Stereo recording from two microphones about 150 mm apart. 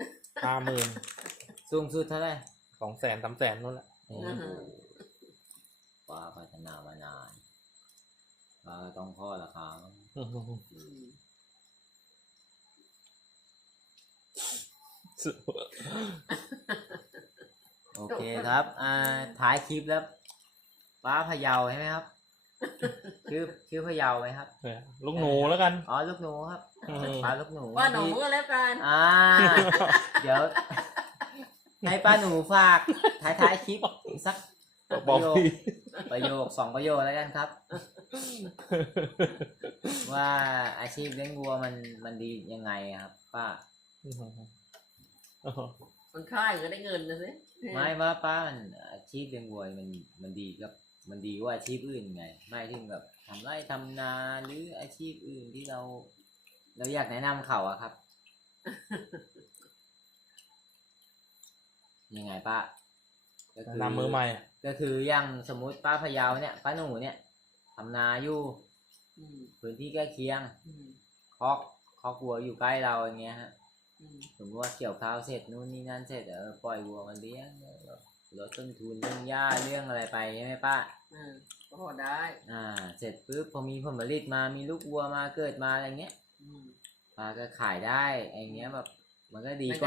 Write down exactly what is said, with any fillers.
ห้าหมื่นสูงสุดเท่าไหร่สองแสนสามแสนนู่นแหละป้าพัฒนามานานป้าต้องข้อราคาโอเคครับอ่าท้ายคลิปแล้วป้าพะเยาใช่ไหมครับชื่อชื่อพะเยาไหมครับลูกหนูแล้วกันอ๋อลูกหนูครับป้าลูกหนูป้าหนูก็แล้วกันอ่าเดี๋ยวให้ป้าหนูฝากท้ายท้ายคลิปสักประโยคประโยคสองประโยคแล้วกันครับว่าอาชีพเลี้ยงวัวมันมันดียังไงครับป้ามันค่ายก็ได้เงินนะสิไม่ว่าป้ามันอาชีพเลี้ยงวัวมันมันดีครับมันดีกว่าอาชีพอื่นไงไม่ถึงแบบทำไร่ทำนาหรืออาชีพอื่นที่เราเราอยากแนะนำเขาอะครับยังไงป้าก็คือนำมือใหม่ก็คืออย่างสมมุติป้าพะเยาเนี่ยป้าหนูเนี่ยทำนาอยู่พื้นที่ใกล้เคียงคอกคอกวัวอยู่ใกล้เราอย่างเงี้ยฮะสมมติว่าเกี่ยวข้าวเสร็จนู่นนี่นั่นเสร็จเออปล่อยวัวมันเลี้ยงลดต้นทุนเรื่องหญ้าเรื่องอะไรไปใช่ไหมป้าอืมก็พอได้อ่าเสร็จปุ๊บพอมีผลผลิตมามีลูกวัวมาเกิดมาอะไรเงี้ยป้าก็ขายได้ไอ้เงี้ยแบบมันก็ดีกว่า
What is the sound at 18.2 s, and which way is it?
Speech, 30° right (ahead or behind).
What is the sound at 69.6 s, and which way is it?
Speech, 25° right (ahead or behind).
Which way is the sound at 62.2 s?
30° right (ahead or behind).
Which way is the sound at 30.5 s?
15° right (ahead or behind).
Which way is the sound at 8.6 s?
30° right (ahead or behind).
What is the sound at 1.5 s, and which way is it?
Speech, 30° right (ahead or behind).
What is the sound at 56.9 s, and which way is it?
Speech, 30° right (ahead or behind).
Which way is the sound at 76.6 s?
30° right (ahead or behind).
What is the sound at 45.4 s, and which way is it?
A woman's voice, 15° right (ahead or behind).